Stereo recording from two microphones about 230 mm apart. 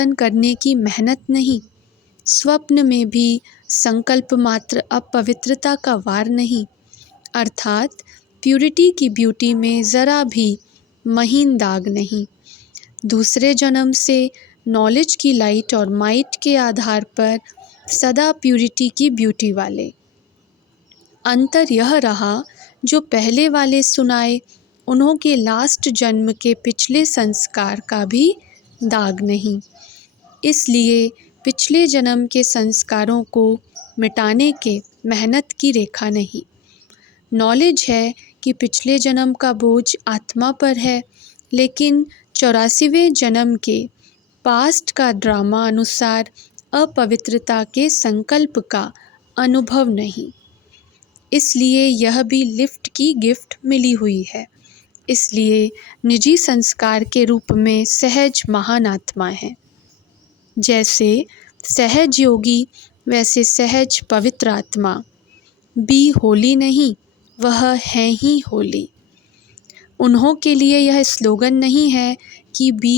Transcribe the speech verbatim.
करने की मेहनत नहीं, स्वप्न में भी संकल्प मात्र अपवित्रता का वार नहीं। अर्थात प्यूरिटी की ब्यूटी में ज़रा भी महीन दाग नहीं। दूसरे जन्म से नॉलेज की लाइट और माइट के आधार पर सदा प्यूरिटी की ब्यूटी वाले। अंतर यह रहा, जो पहले वाले सुनाए उन्हों के लास्ट जन्म के पिछले संस्कार का भी दाग नहीं। इसलिए पिछले जन्म के संस्कारों को मिटाने के मेहनत की रेखा नहीं। नॉलेज है कि पिछले जन्म का बोझ आत्मा पर है, लेकिन चौरासीवें जन्म के पास्ट का ड्रामा अनुसार अपवित्रता के संकल्प का अनुभव नहीं। इसलिए यह भी लिफ्ट की गिफ्ट मिली हुई है। इसलिए निजी संस्कार के रूप में सहज महान आत्मा है। जैसे सहज योगी वैसे सहज पवित्र आत्मा। बी होली नहीं, वह है ही होली। उन्हों के लिए यह स्लोगन नहीं है कि बी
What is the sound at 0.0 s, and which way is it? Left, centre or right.
A woman's voice, left.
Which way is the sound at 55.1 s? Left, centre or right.
Left.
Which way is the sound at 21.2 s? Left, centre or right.
Left.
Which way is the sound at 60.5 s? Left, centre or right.
Left.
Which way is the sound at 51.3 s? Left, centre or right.
Left.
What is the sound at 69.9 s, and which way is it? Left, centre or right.
A woman's voice, left.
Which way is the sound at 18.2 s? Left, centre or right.
Left.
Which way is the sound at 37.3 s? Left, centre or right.
Left.